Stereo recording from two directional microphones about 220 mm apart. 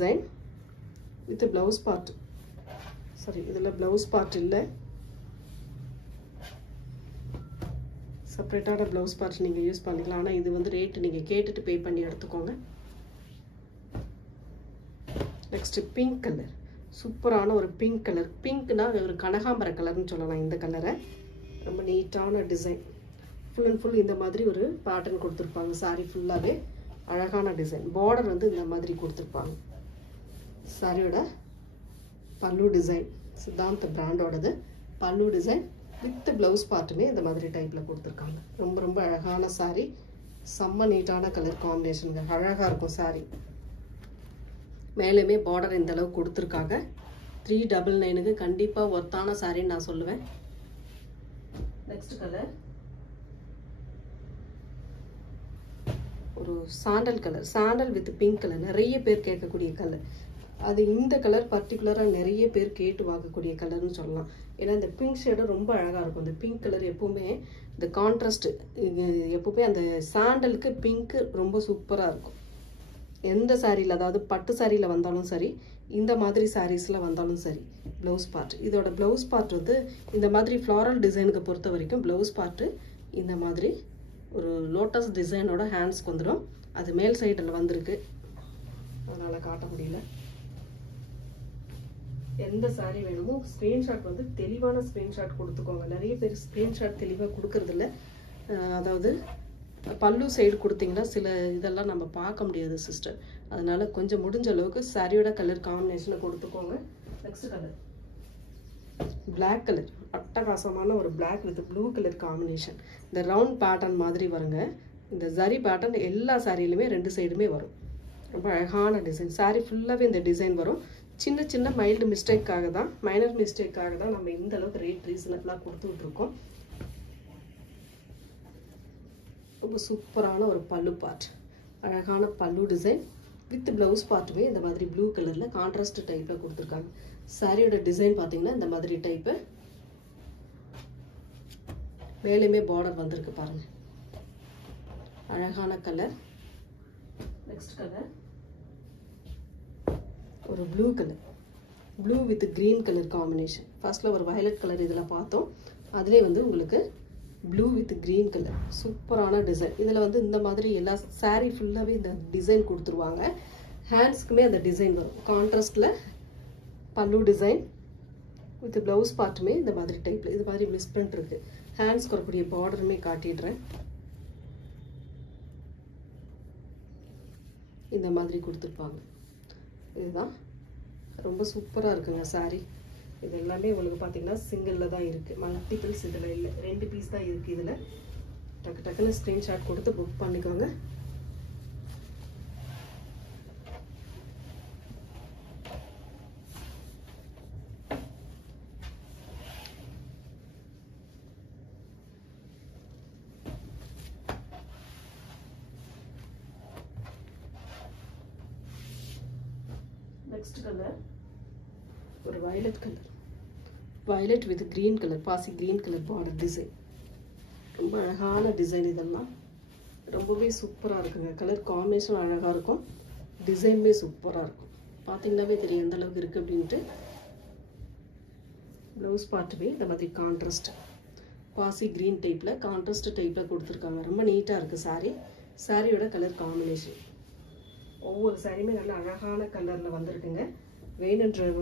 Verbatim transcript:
design with the blouse part. Sorry, this is blouse part illa. Separate a blouse part neenga use pannikala. Ana idu vandu rate neenga ketittu pay panni edutukonga. Next pink color. Super ana or pink color. Pink na or kanakambara color nu sollala indha color. Romba neat ana design. Full and full indha madri or pattern koduthirupanga. Saree full ave alagana design. Border vandu indha madri koduthirupanga. Saree oda pallu design. Siddhant brand odadu pallu design with the blouse part ne indha madri type la koduthirukanga. Romba romba alagana saree. Samma neat ana color combination ga alaga irukum saree. மேலேமே border இந்த அளவு கொடுத்திருக்காங்க. three ninety-nine க்கு கண்டிப்பா வர்த்தான saree நான் சொல்லுவேன். Next color ஒரு sandal colour. Sandal with pink color நிறைய பேர் கேட்கக்கூடிய கலர். அது இந்த கலர் பர்టిక్యులரா நிறைய பேர் கேட்டு வாங்கக்கூடிய கலர்னு சொல்லலாம். ஏன்னா இந்த பிங்க் ஷேட் ரொம்ப அழகா இருக்கும். இந்த பிங்க் கலர் எப்பவுமே இந்த கான்ட்ராஸ்ட் எப்பவுமே அந்த சாண்டலுக்கு பிங்க் ரொம்ப சூப்பரா இருக்கும். எந்த சாரில அதாவது பட்டு சாரில வந்தாலும் சரி இந்த மாதிரி சாரீஸ்ல வந்தாலும் சரி ப்ளவுஸ் பார்ட் இதோட ப்ளவுஸ் பார்ட் வந்து இந்த மாதிரி floral டிசைனுக்கு பொறுத்த வரைக்கும் ப்ளவுஸ் பார்ட் இந்த மாதிரி ஒரு லோட்டஸ் டிசைனோட ஹேண்ட்ஸ்க்கு வந்துரும். அது மேல் சைடுல வந்திருக்கு. அதனால காட்ட முடியல. எந்த சாரி வேணுமோ ஸ்கிரீன்ஷாட் வந்து தெளிவான ஸ்கிரீன்ஷாட் கொடுத்துக்கோங்க. நிறைய பேர் ஸ்கிரீன்ஷாட் தெளிவா கொடுக்கிறது இல்ல. அதாவது பல்லு சைடு கொடுத்தீங்கன்னா சில இதெல்லாம் நம்ம பார்க்க முடியாது சிஸ்டர். அதனால கொஞ்சம் முடிஞ்ச அளவுக்கு சாரியோட கலர் காம்பினேஷனை கொடுத்துக்கோங்க. Next colour black colour. அட்டகாசமான ஒரு black with blue colour combination. இந்த ரவுண்ட் பேட்டர்ன் மாதிரி வருங்க. இந்த ஜரி பேட்டர்ன் எல்லா சாரியிலுமே ரெண்டு சைடுமே வரும். ரொம்ப அழகான டிசைன். சாரி ஃபுல்லாவே இந்த டிசைன் வரும். சின்ன சின்ன மைல்டு மிஸ்டேக்காக தான் மைனர் மிஸ்டேக்காக தான் நம்ம இந்த அளவுக்கு ரேட் ரீசனபிளா கொடுத்துட்டு இருக்கோம். ரொம்ப சூப்பரான ஒரு பல்லு பார்ட். அழகான பல்லு டிசைன் வித் ப்ளவுஸ் பார்ட்டுமே இந்த மாதிரி ப்ளூ கலர்ல கான்ட்ராஸ்ட் டைப்ல கொடுத்திருக்காங்க. சாரியோட டிசைன் பாத்தீங்கன்னா இந்த மாதிரி டைப். மேலேமே border வந்திருக்கு பாருங்க. அழகான கலர். நெக்ஸ்ட் கலர் ஒரு blue colour. Blue with green colour combination. ஃபர்ஸ்ட்ல ஒரு violet கலர் இதல பார்த்தோம். அதுலயே வந்து உங்களுக்கு blue with green color. சூப்பரான டிசைன். இதுல வந்து இந்த மாதிரி எல்லா saree ஃபுல்லாவே இந்த டிசைன் கொடுத்துருவாங்க. ஹேண்ட்ஸ்க்குமே அந்த டிசைன் வரும். கான்ட்ராஸ்ட்ல பல்லு டிசைன் with blouse பார்ட்டுமே இந்த மாதிரி டைப்ல இது மாதிரி மிஸ் பிரிண்ட் இருக்கு. ஹேண்ட்ஸ்க்கு வரக்கூடிய பார்டருமே காட்டிடுறேன். இந்த மாதிரி கொடுத்துருப்பாங்க. இதுதான் ரொம்ப சூப்பரா இருக்குங்க saree. இது எல்லாமே உங்களுக்கு பாத்தீங்கன்னா சிங்கிள்ல தான் இருக்கு. மல்டிபிள்ஸ் இதுல இல்ல. ரெண்டு பீஸ் தான் இருக்கு இதுல. டக்கு டக்குன்னு ஸ்கிரீன்ஷாட் கொடுத்து புக் பண்ணிக்கோங்க. நெக்ஸ்ட் கலர் ஒரு violet colour. violet with green color, பாசி green color border design. ரொம்ப அழகான டிசைன் இதெல்லாம். ரொம்பவே சூப்பரா இருக்குங்க. கலர் காம்பினேஷன் அழகா இருக்கும். டிசைன்மே சூப்பரா இருக்கும். பாத்தீங்கன்னாவே தெரியும் எந்த அளவுக்கு இருக்கு அப்படினு. ப்ளவுஸ் பார்ட்வே இந்த மாதிரி கான்ட்ராஸ்ட் பாசி green டைப்ல கான்ட்ராஸ்ட் டைப்ல கொடுத்திருக்காங்க. ரொம்ப நீட்டா இருக்கு saree. சாரியோட கலர் காம்பினேஷன். ஒவ்வொரு சாரியுமே நல்ல அழகான கலர்ல வந்திருக்குங்க. வேணுன்ற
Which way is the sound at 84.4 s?
25° left (ahead or behind).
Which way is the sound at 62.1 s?
40° left (ahead or behind).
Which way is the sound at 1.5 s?
30° left (ahead or behind).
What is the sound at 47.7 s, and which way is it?
A woman's voice, 25° left (ahead or behind).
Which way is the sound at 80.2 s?
25° left (ahead or behind).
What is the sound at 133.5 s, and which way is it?
Speech, 15° left (ahead or behind).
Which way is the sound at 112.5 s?
20° left (ahead or behind).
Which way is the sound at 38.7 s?
35° left (ahead or behind).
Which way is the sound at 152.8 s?
30° left (ahead or behind).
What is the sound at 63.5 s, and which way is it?
A woman's voice, 25° left (ahead or behind).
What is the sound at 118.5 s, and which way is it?
A woman's voice, 20° left (ahead or behind).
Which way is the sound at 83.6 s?
70° left (ahead or behind).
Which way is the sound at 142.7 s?
25° left (ahead or behind).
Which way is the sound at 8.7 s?
20° left (ahead or behind).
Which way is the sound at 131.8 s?
40° left (ahead or behind).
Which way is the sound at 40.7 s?
40° left (ahead or behind).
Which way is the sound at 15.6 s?
20° left (ahead or behind).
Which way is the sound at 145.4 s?
30° left (ahead or behind).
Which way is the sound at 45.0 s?
20° left (ahead or behind).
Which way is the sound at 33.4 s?
30° left (ahead or behind).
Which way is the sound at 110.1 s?
20° left (ahead or behind).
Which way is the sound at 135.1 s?
30° left (ahead or behind).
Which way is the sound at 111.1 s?
40° left (ahead or behind).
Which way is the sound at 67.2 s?
20° left (ahead or behind).